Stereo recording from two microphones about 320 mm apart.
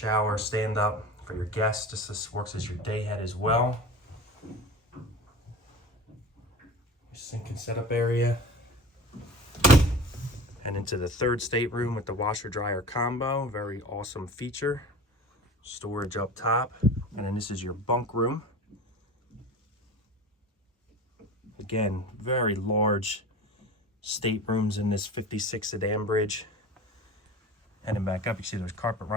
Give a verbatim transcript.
shower, stand up for your guests. This works as your day head as well. Your sink and setup area. And into the third stateroom with the washer dryer combo. Very awesome feature. Storage up top. And then this is your bunk room. Again, very large staterooms in this fifty-six sedan bridge. Heading back up, you see there's carpet running.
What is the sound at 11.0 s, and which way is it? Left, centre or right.
Speech, centre.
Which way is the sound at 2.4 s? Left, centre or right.
Centre.